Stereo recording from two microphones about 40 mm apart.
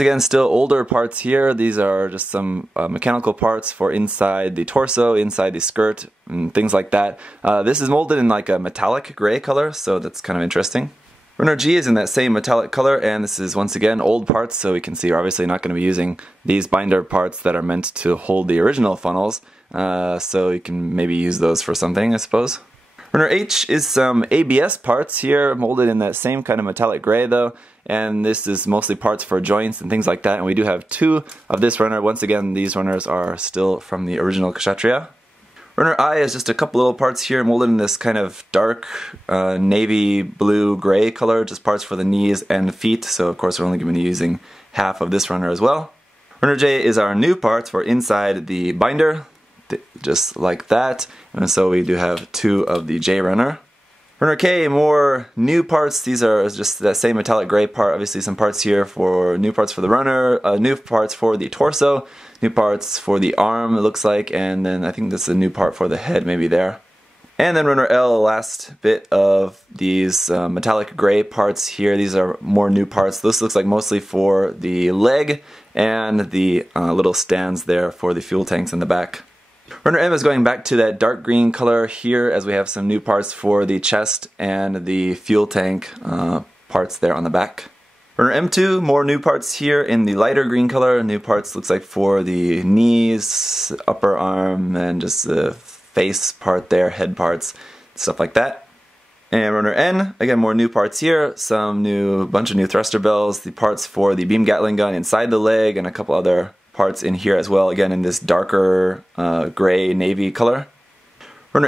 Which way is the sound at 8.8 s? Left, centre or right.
Centre.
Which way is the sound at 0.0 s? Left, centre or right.
Centre.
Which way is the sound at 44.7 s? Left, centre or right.
Centre.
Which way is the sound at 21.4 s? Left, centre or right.
Centre.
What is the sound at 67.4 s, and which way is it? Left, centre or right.
Speech, centre.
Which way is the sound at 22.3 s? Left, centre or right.
Centre.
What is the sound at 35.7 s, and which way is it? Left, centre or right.
Speech, centre.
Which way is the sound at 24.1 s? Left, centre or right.
Right.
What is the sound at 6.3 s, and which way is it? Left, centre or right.
Speech, right.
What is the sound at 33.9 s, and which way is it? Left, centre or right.
Speech, centre.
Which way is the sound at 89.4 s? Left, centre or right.
Centre.